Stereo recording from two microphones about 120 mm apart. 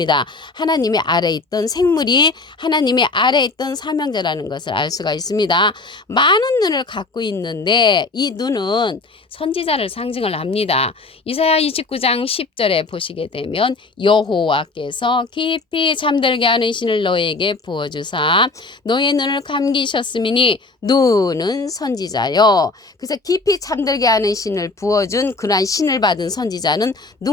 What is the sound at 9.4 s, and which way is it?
A woman's voice, 50° left (ahead or behind).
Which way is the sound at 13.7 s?
40° left (ahead or behind).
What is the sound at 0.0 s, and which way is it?
A woman's voice, 40° left (ahead or behind).